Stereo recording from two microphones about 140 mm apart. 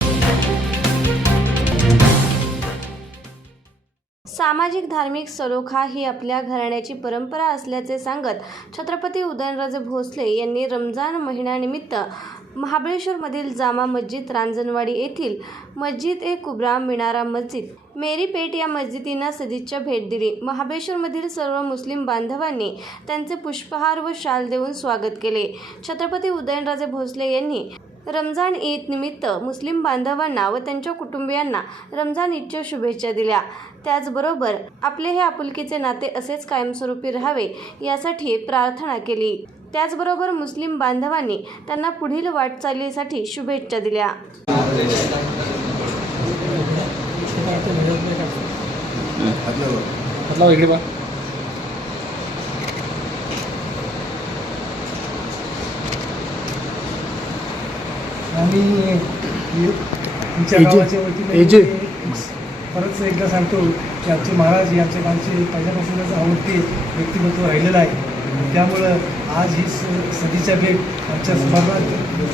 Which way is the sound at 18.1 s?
5° left (ahead or behind).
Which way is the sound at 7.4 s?
Centre (ahead or behind).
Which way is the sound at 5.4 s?
Centre (ahead or behind).